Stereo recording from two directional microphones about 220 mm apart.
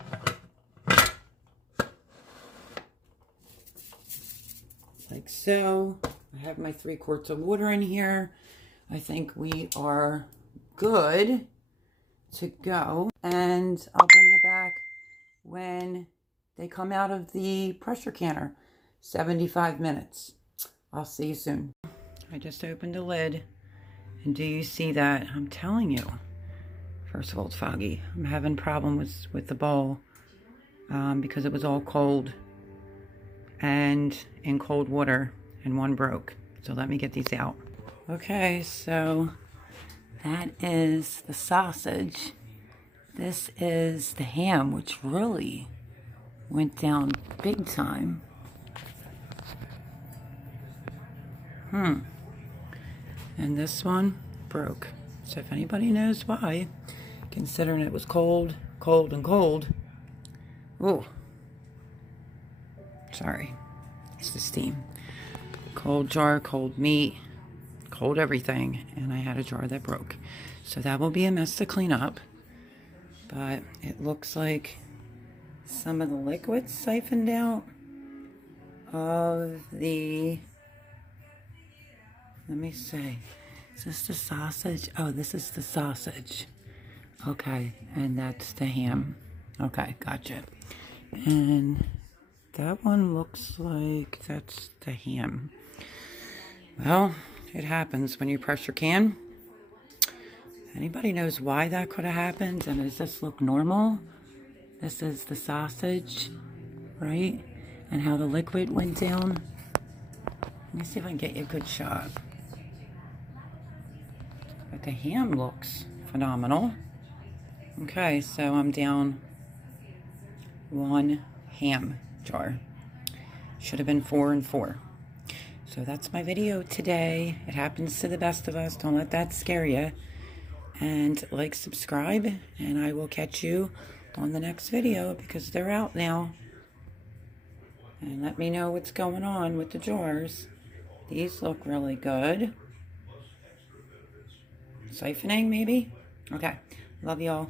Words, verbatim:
like so. I have my three quarts of water in here. I think we are good to go. And I'll bring you back when they come out of the pressure canner. seventy-five minutes. I'll see you soon. I just opened the lid. And do you see that? I'm telling you. First of all, it's foggy. I'm having a problem with, with the bowl um, because it was all cold and in cold water, and one broke. So let me get these out. Okay, so that is the sausage. This is the ham, which really went down big time. Hmm. And this one broke. So if anybody knows why, considering it was cold, cold, and cold. Oh. Sorry. It's the steam. Cold jar, cold meat, cold everything. And I had a jar that broke. So that will be a mess to clean up. But it looks like some of the liquid siphoned out of the... Let me see. Is this the sausage? Oh, this is the sausage. Okay, and that's the ham. Okay, gotcha. And that one looks like that's the ham. Well, it happens when you pressure can. Anybody knows why that could have happened? And does this look normal? This is the sausage, right? And how the liquid went down. Let me see if I can get you a good shot. But the ham looks phenomenal. Okay, so I'm down one ham jar. Should have been four and four. So that's my video today. It happens to the best of us. Don't let that scare you. And like, subscribe, and I will catch you on the next video because they're out now. And let me know what's going on with the jars. These look really good. Siphoning, maybe? Okay. Love y'all.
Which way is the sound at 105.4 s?
5° left (ahead or behind).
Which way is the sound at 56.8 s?
20° left (ahead or behind).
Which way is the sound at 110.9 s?
5° left (ahead or behind).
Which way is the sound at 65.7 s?
5° right (ahead or behind).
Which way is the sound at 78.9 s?
5° left (ahead or behind).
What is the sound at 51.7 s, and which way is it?
Speech, 5° left (ahead or behind).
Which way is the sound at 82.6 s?
Centre (ahead or behind).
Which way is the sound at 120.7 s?
Centre (ahead or behind).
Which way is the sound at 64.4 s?
10° left (ahead or behind).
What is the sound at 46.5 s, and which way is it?
Speech, 5° right (ahead or behind).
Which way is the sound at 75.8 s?
Centre (ahead or behind).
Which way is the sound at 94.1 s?
10° left (ahead or behind).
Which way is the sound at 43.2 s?
Centre (ahead or behind).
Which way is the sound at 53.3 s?
Centre (ahead or behind).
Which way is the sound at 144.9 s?
5° left (ahead or behind).